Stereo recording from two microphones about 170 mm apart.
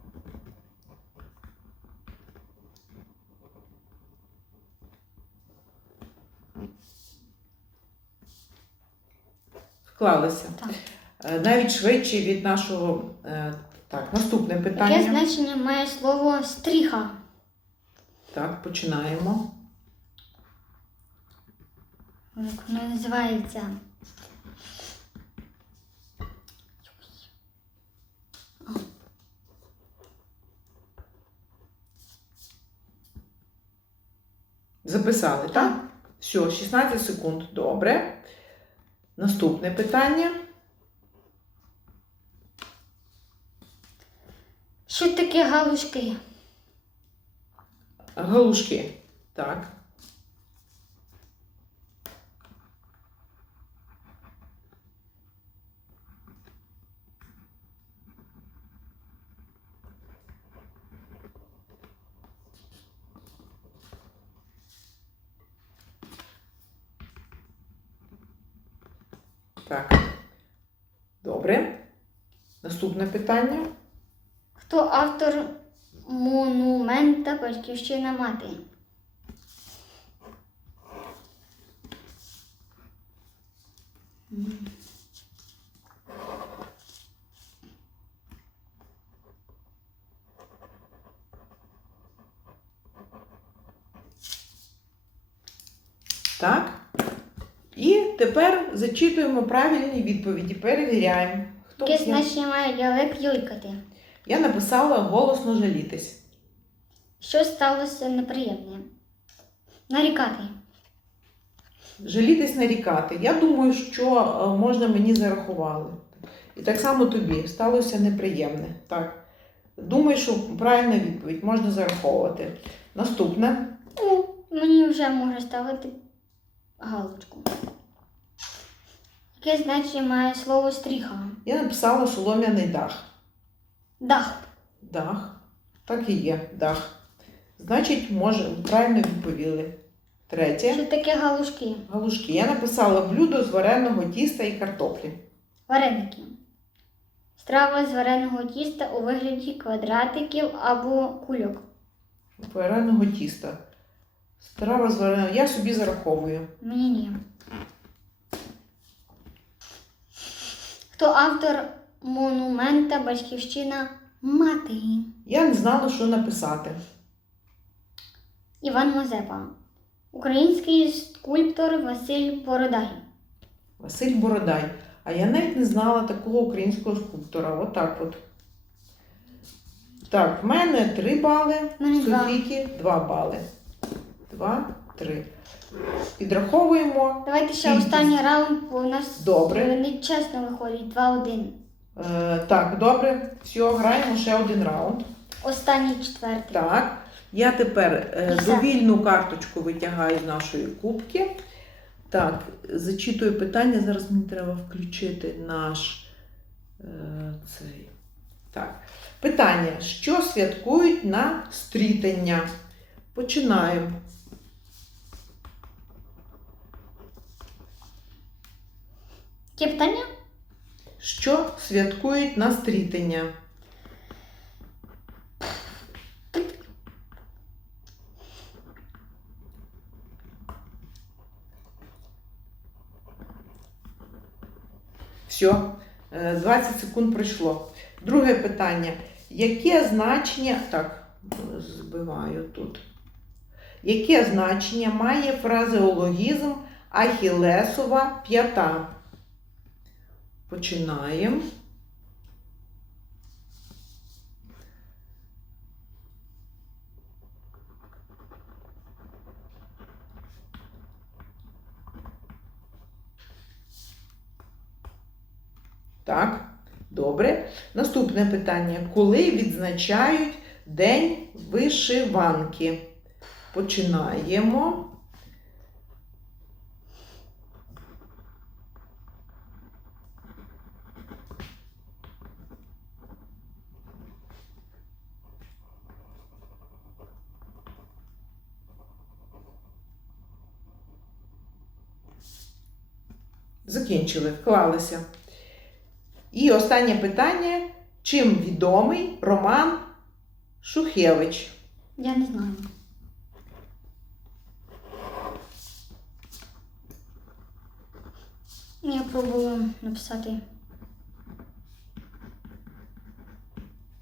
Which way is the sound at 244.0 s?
5° right (ahead or behind).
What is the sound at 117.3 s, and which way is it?
Speech, 30° left (ahead or behind).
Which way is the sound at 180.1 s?
5° right (ahead or behind).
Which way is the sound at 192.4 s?
10° right (ahead or behind).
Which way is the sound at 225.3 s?
Centre (ahead or behind).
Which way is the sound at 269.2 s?
5° right (ahead or behind).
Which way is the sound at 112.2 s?
10° right (ahead or behind).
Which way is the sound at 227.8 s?
Centre (ahead or behind).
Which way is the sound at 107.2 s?
Centre (ahead or behind).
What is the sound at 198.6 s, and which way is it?
Speech, 15° right (ahead or behind).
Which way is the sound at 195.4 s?
10° right (ahead or behind).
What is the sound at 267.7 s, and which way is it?
Speech, 10° right (ahead or behind).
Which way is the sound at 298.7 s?
5° right (ahead or behind).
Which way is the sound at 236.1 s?
10° right (ahead or behind).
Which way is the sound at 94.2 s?
15° left (ahead or behind).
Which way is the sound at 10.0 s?
10° right (ahead or behind).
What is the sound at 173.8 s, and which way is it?
A woman's voice, 10° right (ahead or behind).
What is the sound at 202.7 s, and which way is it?
Speech, 10° right (ahead or behind).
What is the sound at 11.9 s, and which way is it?
A woman's voice, 10° right (ahead or behind).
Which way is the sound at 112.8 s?
30° left (ahead or behind).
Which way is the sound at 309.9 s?
Centre (ahead or behind).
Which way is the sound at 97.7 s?
10° right (ahead or behind).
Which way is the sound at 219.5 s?
Centre (ahead or behind).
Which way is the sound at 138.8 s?
10° right (ahead or behind).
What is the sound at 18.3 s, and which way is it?
Speech, 10° right (ahead or behind).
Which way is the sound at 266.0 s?
5° right (ahead or behind).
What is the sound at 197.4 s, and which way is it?
Speech, 15° right (ahead or behind).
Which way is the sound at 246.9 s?
10° right (ahead or behind).